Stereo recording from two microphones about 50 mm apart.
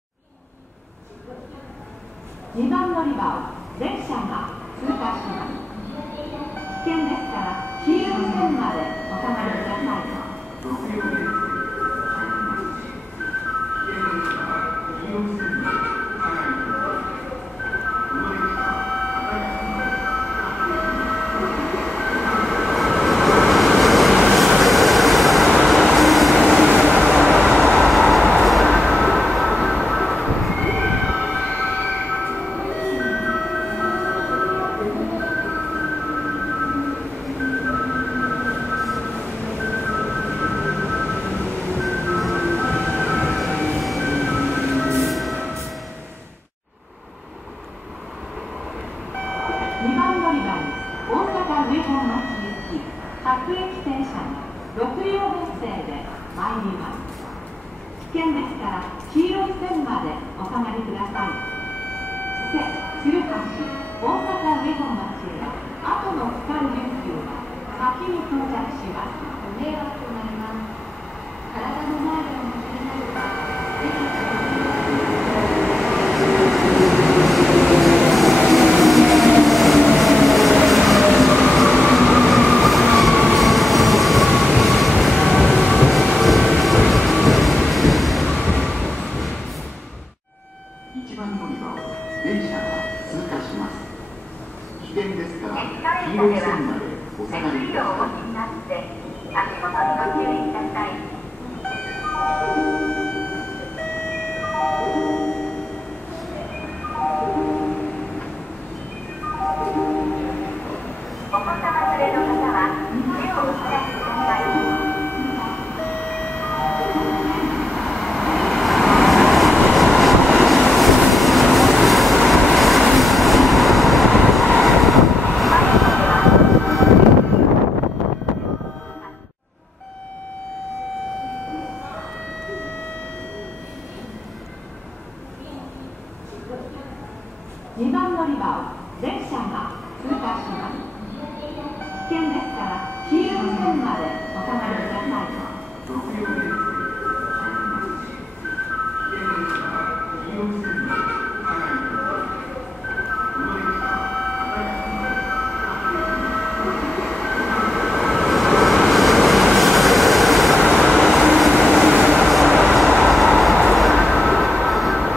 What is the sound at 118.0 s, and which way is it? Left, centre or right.
Vehicle, centre.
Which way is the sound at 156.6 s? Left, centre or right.
Centre.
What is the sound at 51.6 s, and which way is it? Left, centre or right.
Speech, left.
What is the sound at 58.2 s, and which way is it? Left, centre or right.
A woman's voice, centre.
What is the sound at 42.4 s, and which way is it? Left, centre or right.
Train, left.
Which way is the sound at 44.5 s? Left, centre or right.
Left.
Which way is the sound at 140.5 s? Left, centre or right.
Left.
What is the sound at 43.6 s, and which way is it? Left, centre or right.
Music, left.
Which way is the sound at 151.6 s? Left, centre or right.
Centre.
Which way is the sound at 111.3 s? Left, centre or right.
Centre.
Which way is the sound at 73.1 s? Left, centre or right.
Left.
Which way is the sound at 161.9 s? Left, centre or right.
Centre.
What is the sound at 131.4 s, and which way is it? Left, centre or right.
Vehicle, centre.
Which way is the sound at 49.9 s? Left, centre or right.
Left.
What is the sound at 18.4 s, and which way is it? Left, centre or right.
Vehicle, centre.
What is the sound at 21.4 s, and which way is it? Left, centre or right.
Train, centre.